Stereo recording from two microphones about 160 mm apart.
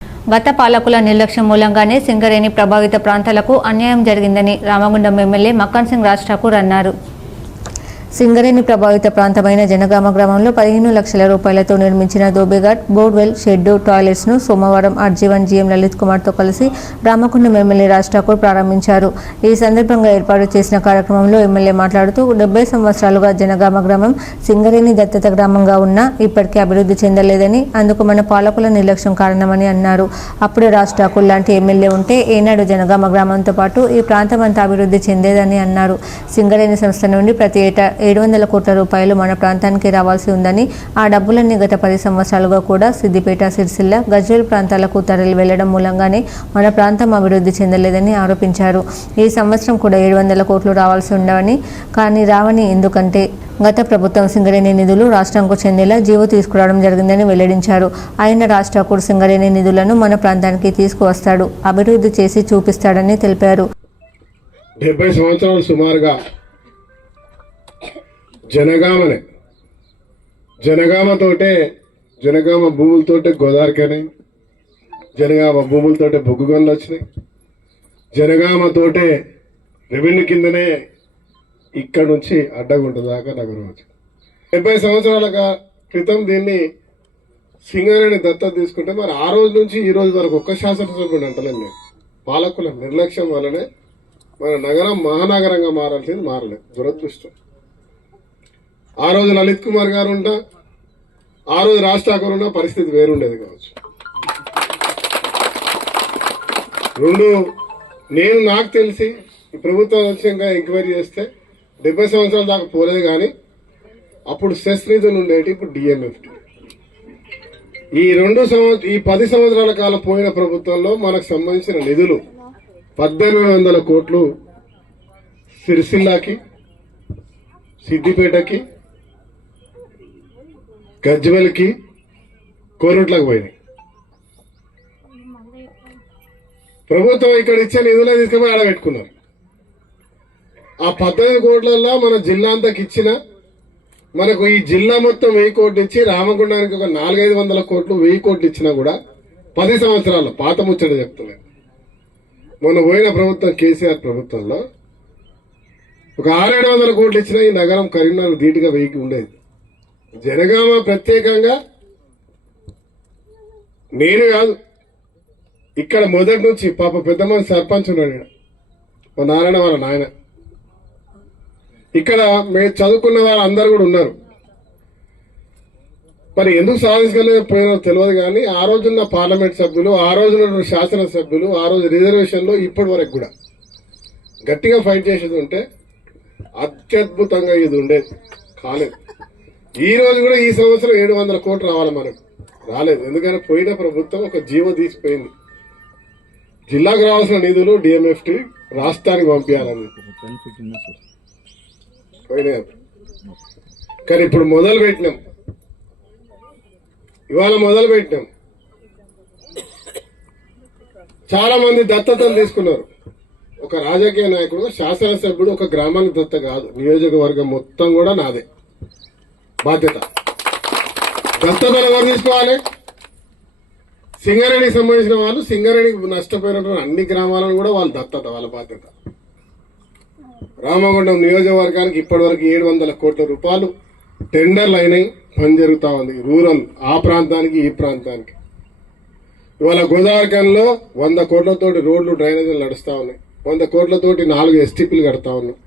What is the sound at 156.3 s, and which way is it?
A man's voice, 50° left (ahead or behind).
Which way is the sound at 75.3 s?
55° left (ahead or behind).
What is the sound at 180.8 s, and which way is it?
Speech, 50° left (ahead or behind).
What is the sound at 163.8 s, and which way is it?
Speech, 50° left (ahead or behind).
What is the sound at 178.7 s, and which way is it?
Speech, 55° left (ahead or behind).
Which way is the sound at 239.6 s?
45° left (ahead or behind).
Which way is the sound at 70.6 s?
50° left (ahead or behind).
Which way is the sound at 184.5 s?
50° left (ahead or behind).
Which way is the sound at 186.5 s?
55° left (ahead or behind).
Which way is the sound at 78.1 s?
50° left (ahead or behind).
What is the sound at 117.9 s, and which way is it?
A man's voice, 55° left (ahead or behind).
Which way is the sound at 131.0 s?
50° left (ahead or behind).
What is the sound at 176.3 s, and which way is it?
Speech, 50° left (ahead or behind).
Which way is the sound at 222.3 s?
50° left (ahead or behind).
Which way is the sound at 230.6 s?
55° left (ahead or behind).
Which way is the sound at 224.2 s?
55° left (ahead or behind).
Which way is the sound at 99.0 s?
45° left (ahead or behind).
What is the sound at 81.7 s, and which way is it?
A man's voice, 50° left (ahead or behind).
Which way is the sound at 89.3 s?
50° left (ahead or behind).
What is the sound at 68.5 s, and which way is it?
A man's voice, 55° left (ahead or behind).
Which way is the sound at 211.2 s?
50° left (ahead or behind).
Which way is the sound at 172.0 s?
50° left (ahead or behind).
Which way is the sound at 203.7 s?
20° right (ahead or behind).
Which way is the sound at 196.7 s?
50° left (ahead or behind).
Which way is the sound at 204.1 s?
50° left (ahead or behind).